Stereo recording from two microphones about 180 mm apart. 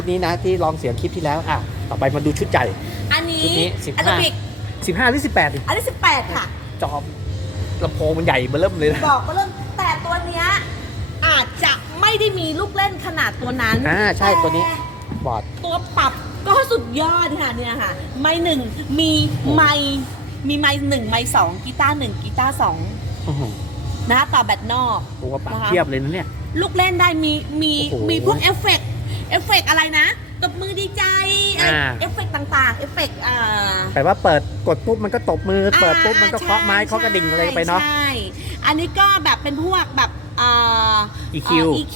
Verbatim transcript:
นี่นะที่ลองเสียงคลิปที่แล้วอ่ะต่อไปมาดูชุดใหญ่อันนี้สิบห้าสิบห้าหรือสิบแปดอันนี้สิบแปดค่ะจอลำโพงมันใหญ่เบอร์เริ่มเลยนะบอกเบอร์เริ่มแต่ตัวเนี้ยอาจจะไม่ได้มีลูกเล่นขนาดตัวนั้นอ่าใช่ตัวนี้บอร์ดตัวปรับก็สุดยอดค่ะเนี่ยค่ะไมค์หนึ่งมีไมค์มีไมค์หนึ่งไมค์สองกีตาร์หนึ่งกีตาร์สองนะต่อแบตนอกตัวปรับเทียบเลยนะเนี่ยลูกเล่นได้มีมีมีพวกเอฟเฟกต์เอฟเฟกต์อะไรนะตบมือดีใจเอฟเฟกต์ต่างๆเอฟเฟกต์อ่าแต่ว่าเปิดกดปุ๊บมันก็ตบมือเปิดปุ๊บมันก็เคาะไม้เคาะกระดิ่งอะไรไปเนาะใช่อันนี้ก็แบบเป็นพวกแบบอ่า อี คิว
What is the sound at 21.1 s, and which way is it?
A woman's voice, 45° right (ahead or behind).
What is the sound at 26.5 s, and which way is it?
A woman's voice, 45° right (ahead or behind).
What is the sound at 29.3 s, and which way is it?
A woman's voice, 45° right (ahead or behind).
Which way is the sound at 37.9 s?
45° right (ahead or behind).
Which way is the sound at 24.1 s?
50° right (ahead or behind).